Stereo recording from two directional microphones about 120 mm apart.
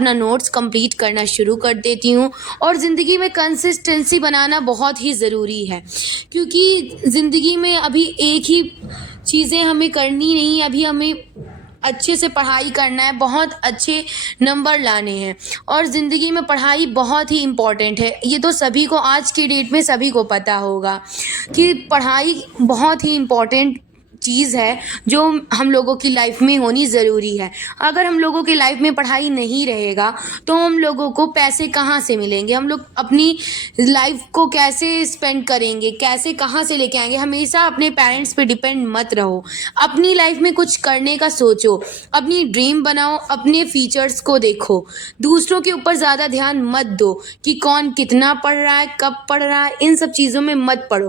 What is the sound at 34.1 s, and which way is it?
A woman's voice, 25° right (ahead or behind).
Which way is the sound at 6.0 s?
35° right (ahead or behind).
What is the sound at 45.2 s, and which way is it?
A woman's voice, 20° right (ahead or behind).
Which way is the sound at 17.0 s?
40° right (ahead or behind).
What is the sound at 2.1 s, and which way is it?
A woman's voice, 30° right (ahead or behind).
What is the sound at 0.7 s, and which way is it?
A woman's voice, 45° right (ahead or behind).